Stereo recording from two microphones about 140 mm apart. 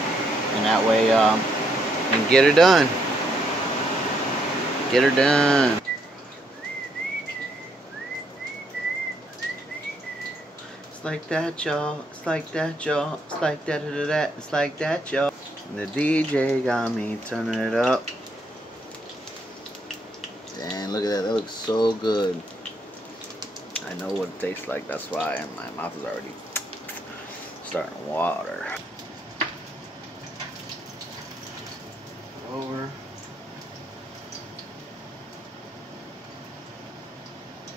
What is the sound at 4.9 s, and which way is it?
Speech, 5° left (ahead or behind).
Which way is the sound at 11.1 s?
5° left (ahead or behind).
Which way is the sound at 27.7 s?
10° left (ahead or behind).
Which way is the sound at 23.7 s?
10° left (ahead or behind).